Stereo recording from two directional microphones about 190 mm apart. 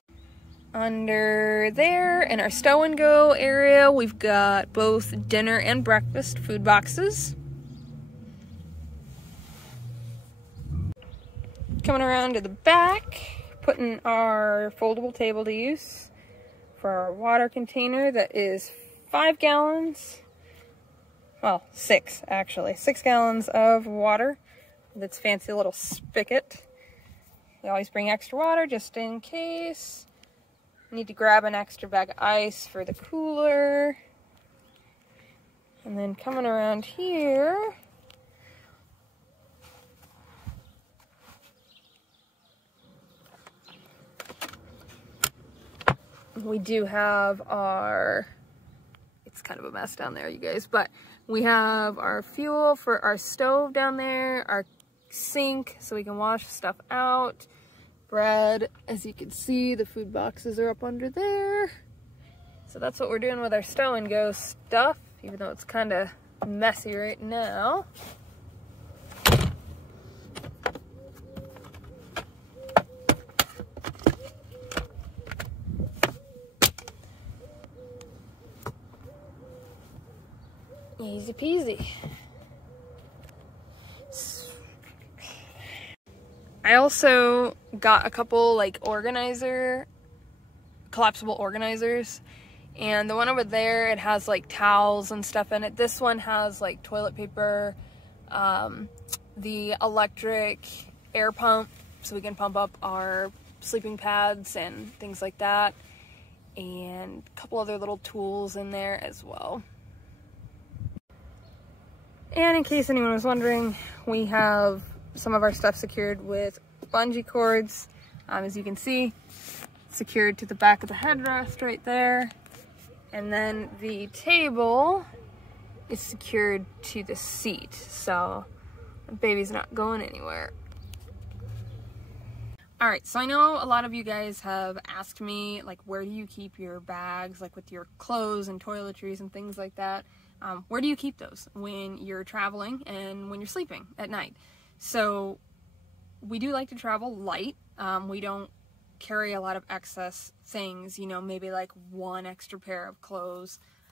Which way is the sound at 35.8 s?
Centre (ahead or behind).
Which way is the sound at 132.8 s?
Centre (ahead or behind).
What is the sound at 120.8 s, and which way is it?
Speech, 25° right (ahead or behind).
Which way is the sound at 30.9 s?
5° left (ahead or behind).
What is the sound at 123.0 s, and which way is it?
A woman's voice, centre (ahead or behind).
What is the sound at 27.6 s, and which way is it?
Speech, 5° left (ahead or behind).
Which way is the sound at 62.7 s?
10° left (ahead or behind).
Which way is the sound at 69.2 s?
Centre (ahead or behind).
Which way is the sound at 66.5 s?
10° left (ahead or behind).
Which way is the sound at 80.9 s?
25° left (ahead or behind).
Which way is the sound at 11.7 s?
5° left (ahead or behind).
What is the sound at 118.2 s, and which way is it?
A woman's voice, centre (ahead or behind).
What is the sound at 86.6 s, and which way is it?
Speech, 5° right (ahead or behind).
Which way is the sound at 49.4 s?
10° left (ahead or behind).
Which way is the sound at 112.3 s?
10° left (ahead or behind).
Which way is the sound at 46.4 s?
5° left (ahead or behind).